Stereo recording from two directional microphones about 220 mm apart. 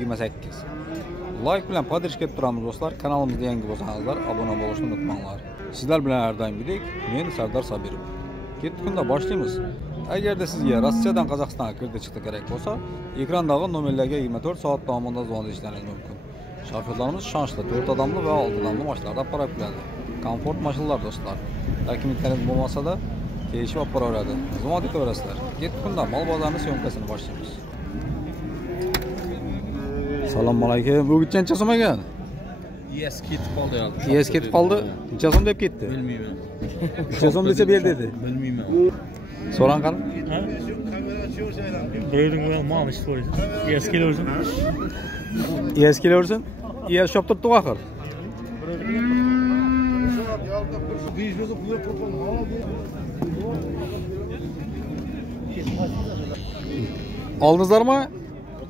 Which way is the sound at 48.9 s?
50° right (ahead or behind).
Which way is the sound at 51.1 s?
50° left (ahead or behind).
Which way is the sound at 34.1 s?
Centre (ahead or behind).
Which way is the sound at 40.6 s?
50° left (ahead or behind).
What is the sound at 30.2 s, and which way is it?
Speech, 15° left (ahead or behind).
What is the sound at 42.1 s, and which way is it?
A man's voice, 45° right (ahead or behind).